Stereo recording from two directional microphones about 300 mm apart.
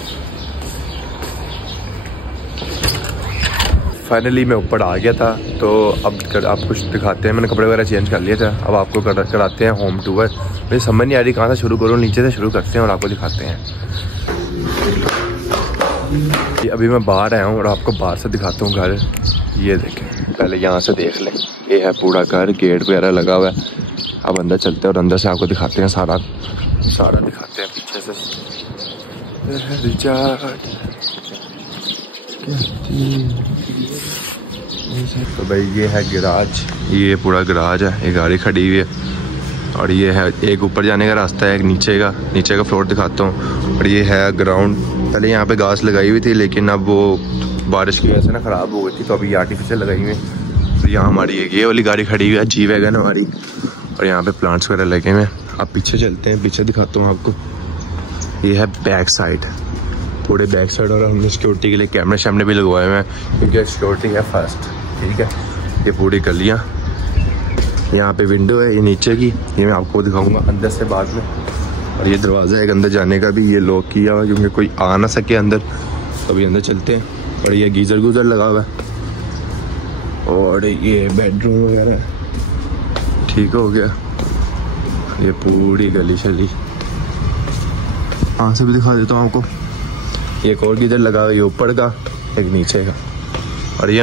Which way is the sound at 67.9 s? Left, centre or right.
Centre.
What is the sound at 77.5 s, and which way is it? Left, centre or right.
Speech, centre.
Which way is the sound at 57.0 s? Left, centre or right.
Right.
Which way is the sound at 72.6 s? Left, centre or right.
Centre.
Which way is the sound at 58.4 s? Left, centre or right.
Centre.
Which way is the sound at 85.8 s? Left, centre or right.
Centre.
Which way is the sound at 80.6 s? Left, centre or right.
Centre.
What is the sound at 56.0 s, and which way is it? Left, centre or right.
Speech, right.